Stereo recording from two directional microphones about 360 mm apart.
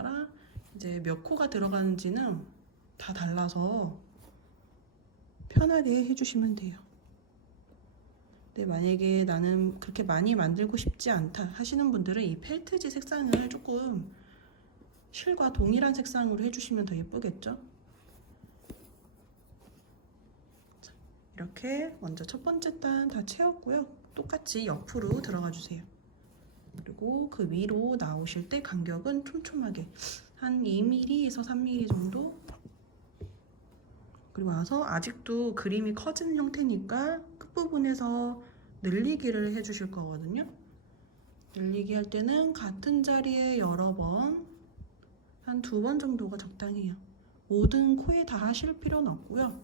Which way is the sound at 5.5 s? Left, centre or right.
Centre.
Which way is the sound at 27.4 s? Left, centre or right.
Centre.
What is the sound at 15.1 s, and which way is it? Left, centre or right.
A woman's voice, centre.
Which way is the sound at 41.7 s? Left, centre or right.
Centre.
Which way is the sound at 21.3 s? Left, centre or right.
Centre.